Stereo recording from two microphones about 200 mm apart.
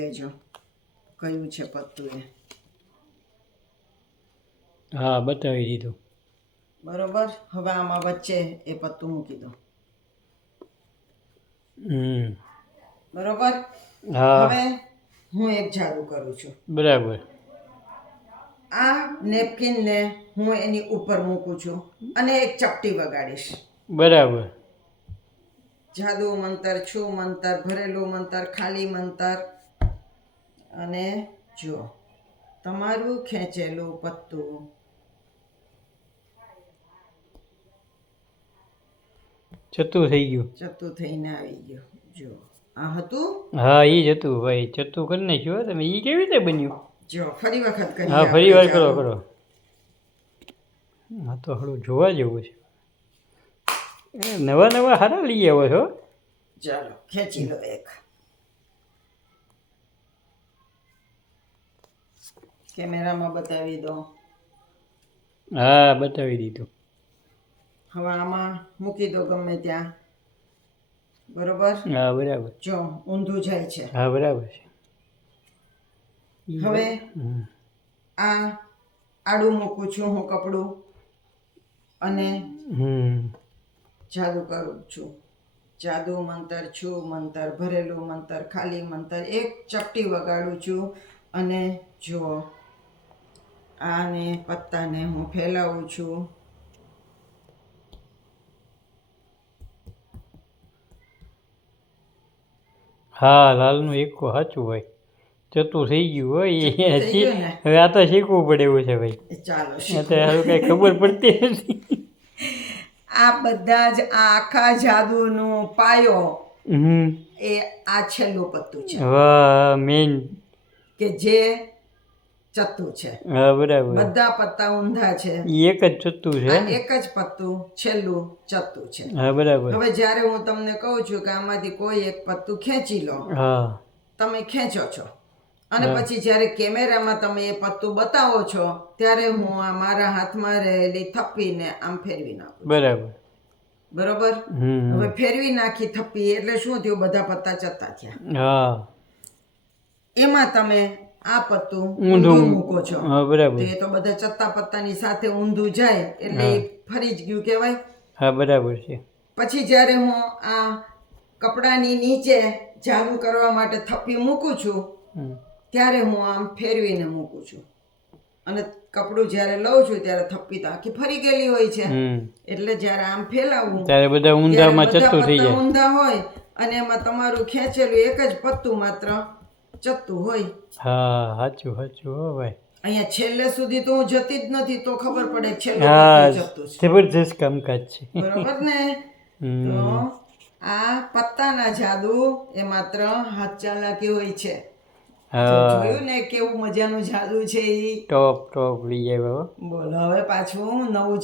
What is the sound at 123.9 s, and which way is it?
A man's voice, 45° right (ahead or behind).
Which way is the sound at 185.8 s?
10° left (ahead or behind).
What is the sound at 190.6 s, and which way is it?
Speech, 40° right (ahead or behind).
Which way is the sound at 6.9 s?
30° right (ahead or behind).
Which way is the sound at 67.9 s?
35° right (ahead or behind).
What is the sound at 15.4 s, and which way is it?
Speech, 40° right (ahead or behind).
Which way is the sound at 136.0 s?
45° right (ahead or behind).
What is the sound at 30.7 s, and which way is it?
Speech, 45° right (ahead or behind).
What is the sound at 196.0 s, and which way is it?
Speech, 40° right (ahead or behind).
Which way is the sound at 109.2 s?
45° right (ahead or behind).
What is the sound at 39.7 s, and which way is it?
Speech, 5° left (ahead or behind).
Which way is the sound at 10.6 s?
10° left (ahead or behind).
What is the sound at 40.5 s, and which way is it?
Speech, 50° right (ahead or behind).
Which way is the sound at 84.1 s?
40° right (ahead or behind).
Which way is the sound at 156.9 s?
50° right (ahead or behind).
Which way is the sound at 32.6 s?
45° right (ahead or behind).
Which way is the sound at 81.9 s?
40° right (ahead or behind).